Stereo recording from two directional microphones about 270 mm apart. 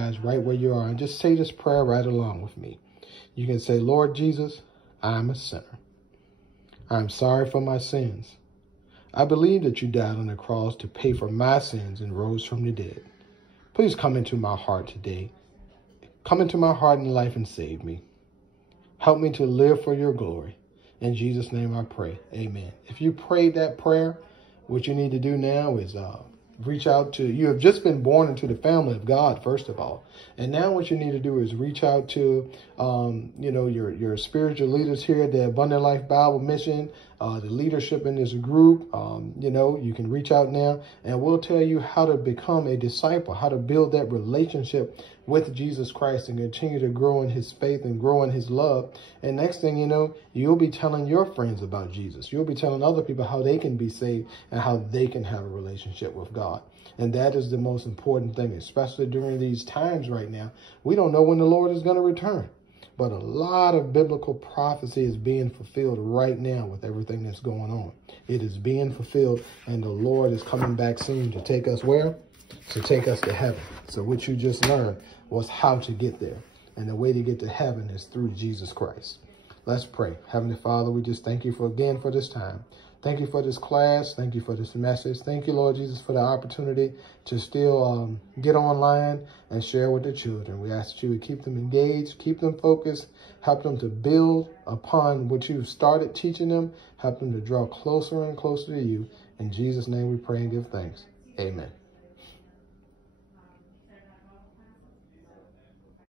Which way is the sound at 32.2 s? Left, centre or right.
Centre.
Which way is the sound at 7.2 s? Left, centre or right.
Centre.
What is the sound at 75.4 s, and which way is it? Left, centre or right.
Speech, centre.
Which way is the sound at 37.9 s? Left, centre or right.
Centre.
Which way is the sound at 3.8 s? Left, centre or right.
Left.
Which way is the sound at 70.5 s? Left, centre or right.
Centre.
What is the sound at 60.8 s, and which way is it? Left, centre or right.
Speech, centre.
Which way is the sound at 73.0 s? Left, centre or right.
Centre.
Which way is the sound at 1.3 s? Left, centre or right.
Centre.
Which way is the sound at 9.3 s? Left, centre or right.
Centre.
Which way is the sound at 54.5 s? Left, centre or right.
Centre.